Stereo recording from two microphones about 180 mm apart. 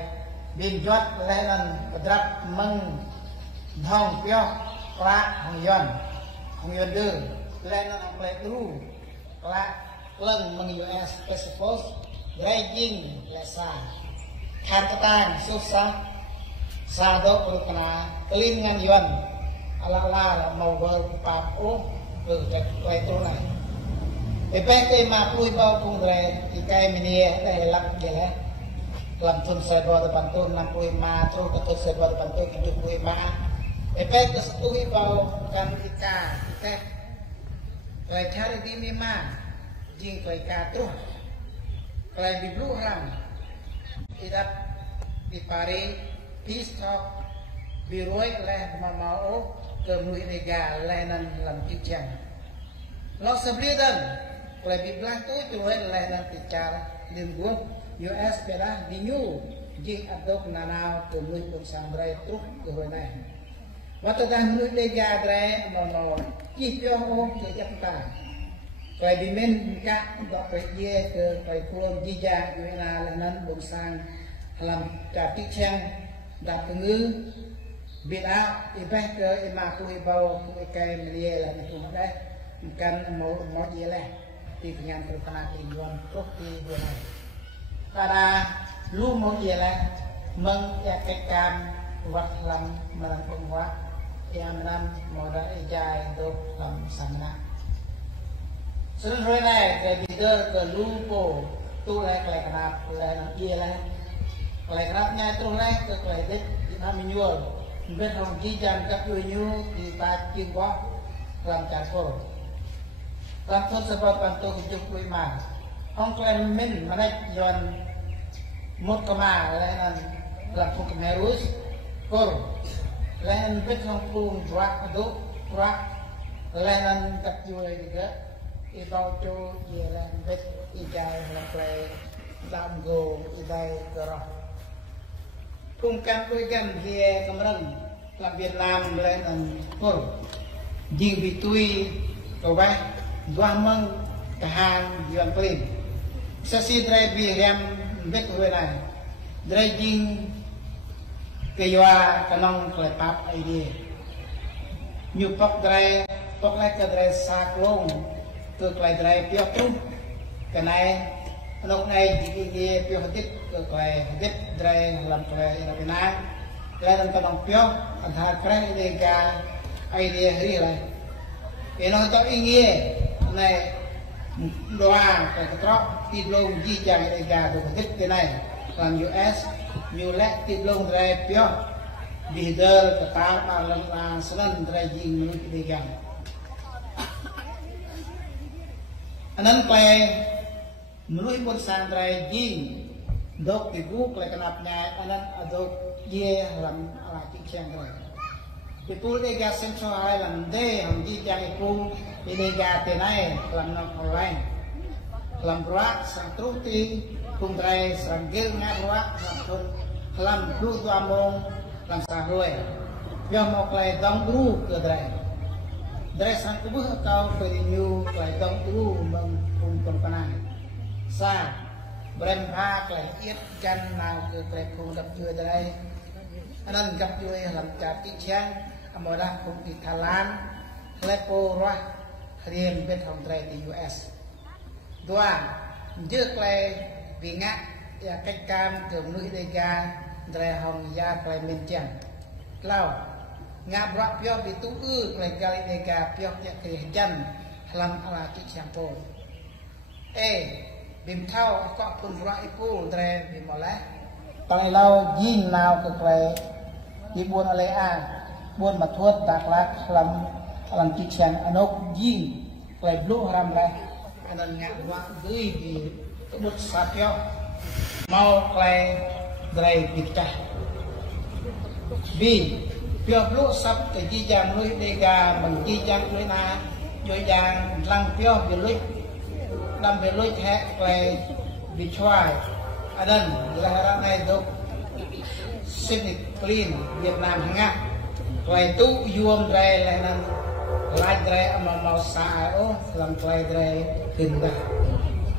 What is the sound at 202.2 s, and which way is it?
A man's voice, 20° left (ahead or behind).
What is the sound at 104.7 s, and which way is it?
A man's voice, 25° right (ahead or behind).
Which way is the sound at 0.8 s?
25° right (ahead or behind).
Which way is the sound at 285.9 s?
35° left (ahead or behind).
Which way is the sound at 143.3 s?
40° left (ahead or behind).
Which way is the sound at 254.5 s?
30° right (ahead or behind).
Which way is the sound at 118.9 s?
25° right (ahead or behind).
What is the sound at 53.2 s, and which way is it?
A man's voice, 60° right (ahead or behind).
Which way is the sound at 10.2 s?
35° right (ahead or behind).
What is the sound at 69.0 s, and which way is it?
Speech, 60° right (ahead or behind).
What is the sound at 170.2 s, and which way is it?
A man's voice, 40° left (ahead or behind).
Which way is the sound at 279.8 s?
35° left (ahead or behind).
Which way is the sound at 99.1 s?
30° right (ahead or behind).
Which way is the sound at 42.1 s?
60° right (ahead or behind).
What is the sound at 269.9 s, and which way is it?
A man's voice, 35° left (ahead or behind).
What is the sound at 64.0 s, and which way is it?
A man's voice, 60° right (ahead or behind).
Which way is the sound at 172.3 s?
40° left (ahead or behind).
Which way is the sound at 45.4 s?
60° right (ahead or behind).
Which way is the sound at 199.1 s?
20° left (ahead or behind).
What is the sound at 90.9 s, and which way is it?
Music, 30° right (ahead or behind).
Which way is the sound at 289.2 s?
30° left (ahead or behind).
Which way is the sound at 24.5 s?
40° right (ahead or behind).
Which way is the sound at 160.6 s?
40° left (ahead or behind).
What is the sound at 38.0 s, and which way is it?
A man's voice, 60° right (ahead or behind).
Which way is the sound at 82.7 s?
60° right (ahead or behind).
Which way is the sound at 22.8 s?
40° right (ahead or behind).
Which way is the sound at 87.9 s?
30° right (ahead or behind).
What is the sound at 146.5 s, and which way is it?
A man's voice, 40° left (ahead or behind).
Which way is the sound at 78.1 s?
60° right (ahead or behind).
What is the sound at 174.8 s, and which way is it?
A man's voice, 40° left (ahead or behind).